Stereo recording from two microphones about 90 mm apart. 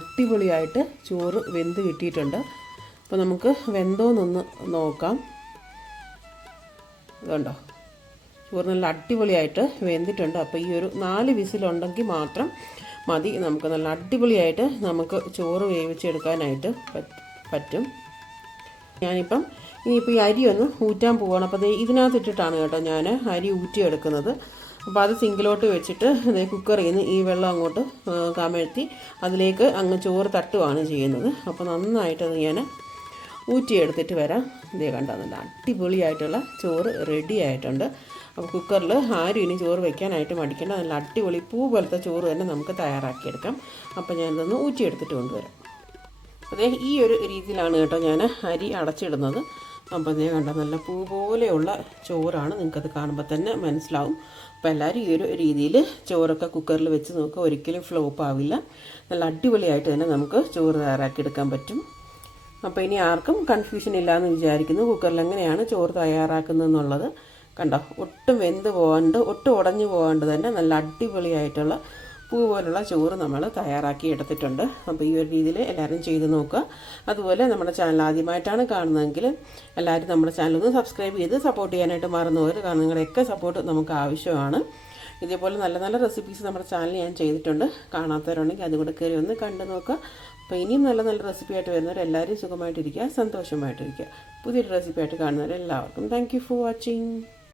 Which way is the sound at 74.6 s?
30° left (ahead or behind).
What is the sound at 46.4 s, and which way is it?
Speech, centre (ahead or behind).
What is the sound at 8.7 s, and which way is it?
A woman's voice, 15° left (ahead or behind).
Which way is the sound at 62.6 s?
15° left (ahead or behind).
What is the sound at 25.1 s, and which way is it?
Music, 10° left (ahead or behind).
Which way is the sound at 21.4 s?
5° left (ahead or behind).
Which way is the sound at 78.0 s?
15° left (ahead or behind).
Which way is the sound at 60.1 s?
5° left (ahead or behind).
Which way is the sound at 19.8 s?
30° left (ahead or behind).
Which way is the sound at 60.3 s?
15° left (ahead or behind).